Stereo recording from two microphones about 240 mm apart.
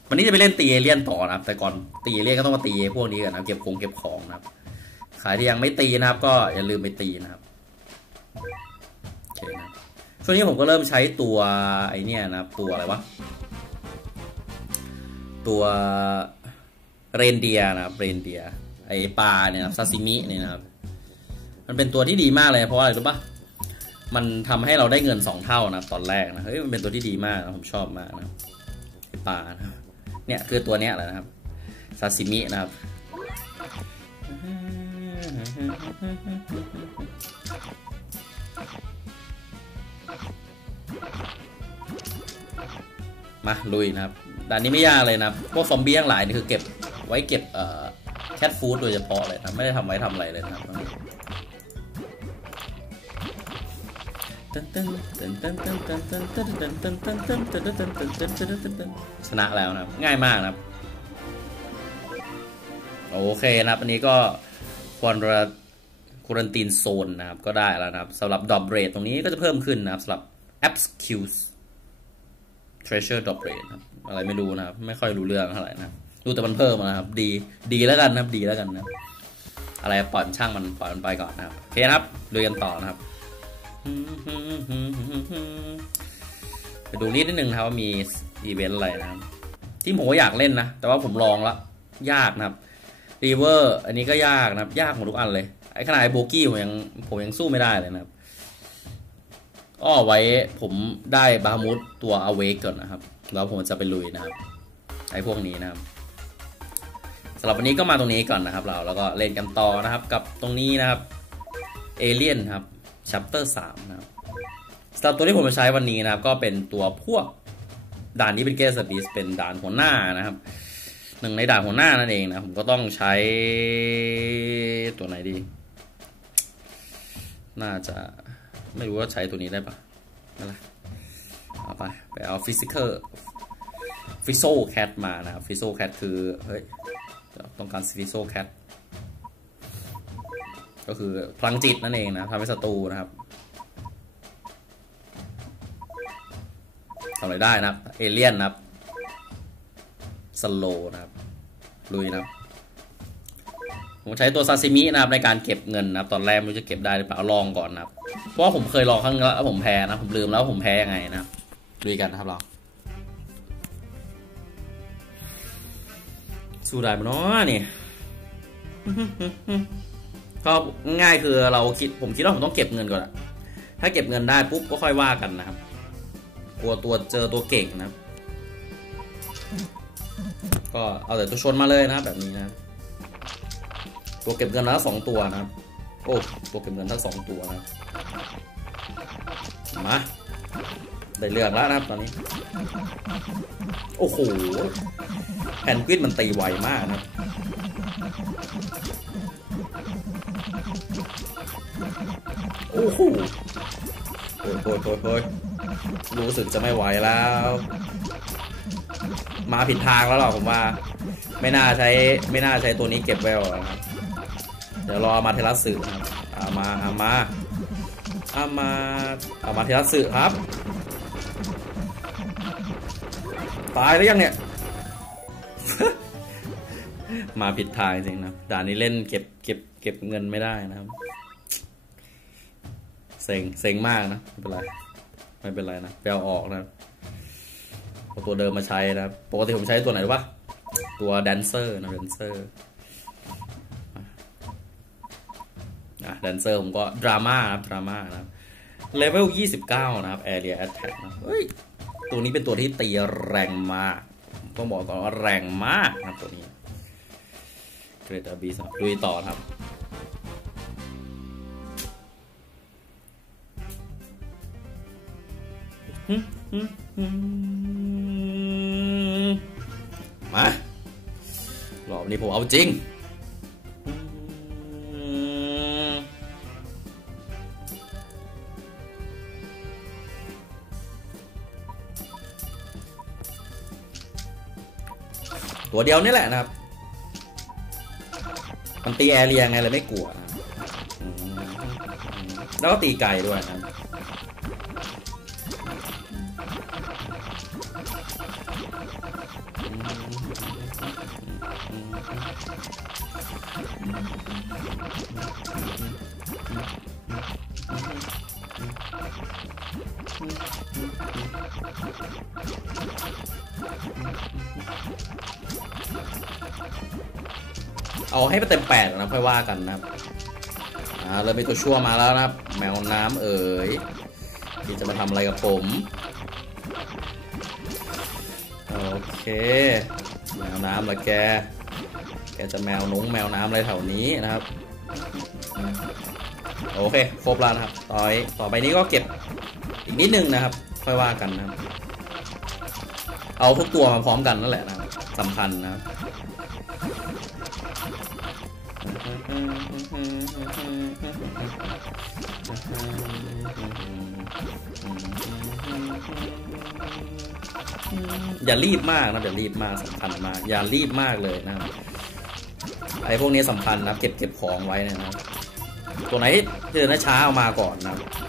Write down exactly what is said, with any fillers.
วันนี้จะไปเล่นตีเอเลี่ยนต่อนะครับแต่ก่อนตีเอเลี่ยนก็ต้องมาตีพวกนี้กันนะเก็บของเก็บของนะครับใครที่ยังไม่ตีนะครับก็อย่าลืมไปตีนะครับโอเคนะช่วงนี้ผมก็เริ่มใช้ตัวไอเนี้ยนะครับตัวอะไรวะตัวเรนเดียนะครับเรนเดียไอปลาเนี่ยซาซิมิเนี่ยนะครับมันเป็นตัวที่ดีมากเลยเพราะว่าอะไรรู้ปะมันทำให้เราได้เงินสองเท่านะตอนแรกนะเฮ้ยมันเป็นตัวที่ดีมากนะผมชอบมากนะไอปลานะเนี่ยคือตัวเนี้ยแหละนะครับซาซิมินะครับมาลุยนะครับด่านนี้ไม่ยากเลยนะพวกซอมบี้ทั้งหลายนี่คือเก็บไว้เก็บเอ่อแคทฟู้ดโดยเฉพาะเลยนะไม่ได้ทำไว้ทำอะไรเลยนะครับชนะแล้วนะครับง่ายมากนะครับโอเคนะครับอันนี้ก็ควรควรันตีนโซนนะครับก็ได้แล้วนะครับสำหรับดรอปเรทตรงนี้ก็จะเพิ่มขึ้นนะครับสำหรับ Abscuse Treasure Drop Rate นะครับอะไรไม่รู้นะครับไม่ค่อยรู้เรื่องเท่าไหร่นะดูแต่มันเพิ่มนะครับดีดีแล้วกันนะครับดีแล้วกันนะอะไรปล่อยช่างมันปล่อยมันไปก่อนนะครับโอเคนะครับลุยกันต่อนะครับไปดูนิดนึงนะครับว่ามีอีเวนต์อะไรนะครับที่ผมก็อยากเล่นนะแต่ว่าผมลองแล้วยากนะครับรีเวอร์อันนี้ก็ยากนะครับยากหมดทุกอันเลยไอ้ขนาดไอ้โบกี้ผมยังผมยังสู้ไม่ได้เลยนะครับอ้อไว้ผมได้บามูดตัวอเวกก่อนนะครับแล้วผมจะไปลุยนะครับไอ้พวกนี้นะครับสำหรับวันนี้ก็มาตรงนี้ก่อนนะครับเราแล้วก็เล่นกันต่อนะครับกับตรงนี้นะครับเอเลี่ยนครับชัปเตอร์สามนะครับสำหรับตัวที่ผมจะใช้วันนี้นะครับก็เป็นตัวพวกด่านนี้เป็นเกสบีสเป็นด่านหัวหน้านะครับหนึ่งในด่านหัวหน้านั่นเองนะผมก็ต้องใช้ตัวไหนดีน่าจะไม่รู้ว่าใช้ตัวนี้ได้ปะนั่นแหละเอาไปไปเอาฟิสิกอลฟิโซแคทมานะครับฟิโซแคทคือเฮ้ยต้องการฟิโซแคทก็คือพลังจิตนั่นเองนะทำให้ศัตรูนะครับทำอะไรได้นะครับเอเลี่ยนนะครับสโลนะครับลุยนะครับผมใช้ตัวซาซิมินะครับในการเก็บเงินนะครับตอนแรกไม่รู้จะเก็บได้หรือเปล่าลองก่อนนะครับเพราะว่าผมเคยลองครั้งนึงแล้วผมแพ้นะผมลืมแล้วผมแพ้ยังไงนะลุยกันนะครับเราสู้ได้ไหมเนาะนี่ก็ง่ายคือเราคิดผมคิดว่าผมต้องเก็บเงินก่อนอะถ้าเก็บเงินได้ปุ๊บก็ค่อยว่ากันนะครับกลัวตัวเจอตัวเก่งนะครับก็เอาแต่ตัวชนมาเลยนะครับแบบนี้นะตัวเก็บเงินแล้วสองตัวนะครับโอ้ตัวเก็บเงินทั้งสองตัวนะมา ได้เรื่องแล้วนะครับตอนนี้โอ้โหแพนกวินมันตีไวมากนะโอ้โหโอ้ยโอ้ยโอ้ยโอ้ยรู้สึกจะไม่ไหวแล้วมาผิดทางแล้วหรอผมว่าไม่น่าใช้ไม่น่าใช้ตัวนี้เก็บแววนะเดี๋ยวรอมาเทรัสสึครับอามาอามาอามาอามาเทรัสสึครับตายแล้วยังเนี่ย มาผิดทางจริงนะด่านนี้เล่นเก็บเก็บเก็บเงินไม่ได้นะครับเซ็งเซ็งมากนะไม่เป็นไรไม่เป็นไรนะไปเอาออกนะเอาตัวเดิมมาใช้นะครับปกติผมใช้ตัวไหนวะตัวแดนเซอร์นะแดนเซอร์นะแดนเซอร์ผมก็ดราม่าครับดราม่านะครับเลเวลยี่สิบเก้านะครับแอเรียแอตแทกนะเฮ้ยตัวนี้เป็นตัวที่ตีแรงมากต้องบอกก่อนว่าแรงมากนะครับตัวนี้เกรดอาบีสลุยต่อครับมารอบนี้ผมเอาจริงตัวเดียวนี่แหละนะครับมันตีแอเรียไงเลยไม่กลัวนะแล้วก็ตีไกลด้วยนะเอาให้ไปเต็มแปดนะค่อยว่ากันนะครับอ่าเรามีตัวชั่วมาแล้วนะครับแมวน้ำเอ๋ยที่จะมาทำอะไรกับผมโอเคแมวน้ำละแกแกจะแมวนุ้งแมวน้ำอะไรแถวนี้นะครับโอเคครบแล้วนะครับต่อไปต่อไปนี้ก็เก็บอีกนิดนึงนะครับค่อยว่ากันนะครับเอาทุกตัวมาพร้อมกันนั่นแหละนะสำคัญนะครับอย่ารีบมากนะอย่ารีบมากสำคัญมากอย่ารีบมากเลยนะครับไอ้พวกนี้สำคัญนะเก็บเก็บของไว้นะครับตัวไหนเจอหน้าช้าเอามาก่อนนะ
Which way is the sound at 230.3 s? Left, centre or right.
Centre.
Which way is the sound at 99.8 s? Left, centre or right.
Centre.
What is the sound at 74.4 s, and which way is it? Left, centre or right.
Speech, centre.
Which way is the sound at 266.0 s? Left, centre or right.
Centre.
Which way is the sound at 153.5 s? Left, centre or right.
Centre.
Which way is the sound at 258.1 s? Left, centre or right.
Centre.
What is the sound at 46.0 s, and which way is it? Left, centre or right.
Speech, centre.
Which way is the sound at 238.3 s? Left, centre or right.
Centre.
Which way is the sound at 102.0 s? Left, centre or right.
Centre.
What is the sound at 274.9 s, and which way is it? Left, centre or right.
Music, centre.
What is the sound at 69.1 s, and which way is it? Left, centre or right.
Speech, centre.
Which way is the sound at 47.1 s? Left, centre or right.
Centre.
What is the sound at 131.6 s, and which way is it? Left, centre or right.
Speech, centre.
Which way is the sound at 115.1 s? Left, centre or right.
Centre.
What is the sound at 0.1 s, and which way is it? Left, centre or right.
Speech, centre.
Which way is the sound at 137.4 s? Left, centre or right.
Centre.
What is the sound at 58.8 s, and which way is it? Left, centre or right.
Speech, centre.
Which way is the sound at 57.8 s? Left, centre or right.
Centre.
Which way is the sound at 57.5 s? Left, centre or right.
Centre.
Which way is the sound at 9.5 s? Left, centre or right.
Centre.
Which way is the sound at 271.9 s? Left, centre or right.
Centre.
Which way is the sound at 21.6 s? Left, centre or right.
Centre.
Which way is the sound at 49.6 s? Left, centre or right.
Centre.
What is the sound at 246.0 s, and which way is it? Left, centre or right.
Speech, centre.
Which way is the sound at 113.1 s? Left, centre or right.
Centre.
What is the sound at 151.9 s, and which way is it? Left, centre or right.
Speech, centre.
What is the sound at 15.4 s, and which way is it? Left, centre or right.
Speech, centre.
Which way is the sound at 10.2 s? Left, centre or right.
Centre.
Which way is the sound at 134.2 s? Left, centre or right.
Centre.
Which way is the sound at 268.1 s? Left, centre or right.
Centre.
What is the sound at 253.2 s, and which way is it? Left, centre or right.
Speech, centre.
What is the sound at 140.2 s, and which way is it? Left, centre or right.
Music, centre.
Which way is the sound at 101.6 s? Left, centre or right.
Centre.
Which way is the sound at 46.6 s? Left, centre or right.
Centre.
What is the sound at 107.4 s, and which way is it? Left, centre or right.
Speech, centre.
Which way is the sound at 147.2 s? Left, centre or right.
Centre.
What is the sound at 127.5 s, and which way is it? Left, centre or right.
Speech, centre.